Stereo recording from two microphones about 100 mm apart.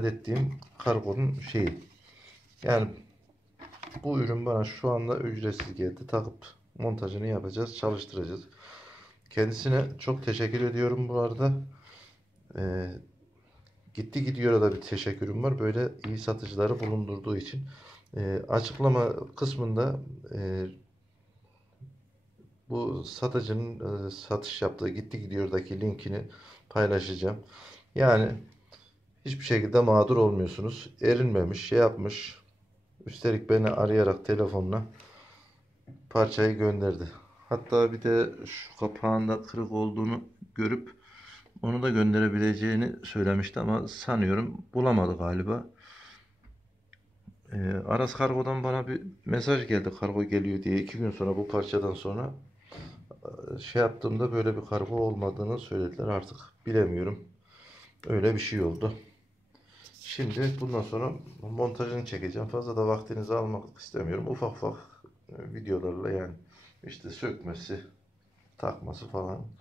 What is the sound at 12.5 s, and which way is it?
Speech, 15° right (ahead or behind).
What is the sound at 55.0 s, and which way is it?
Speech, centre (ahead or behind).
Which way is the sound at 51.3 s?
Centre (ahead or behind).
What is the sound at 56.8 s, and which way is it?
Speech, 25° right (ahead or behind).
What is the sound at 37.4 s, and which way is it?
Speech, 35° right (ahead or behind).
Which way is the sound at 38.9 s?
Centre (ahead or behind).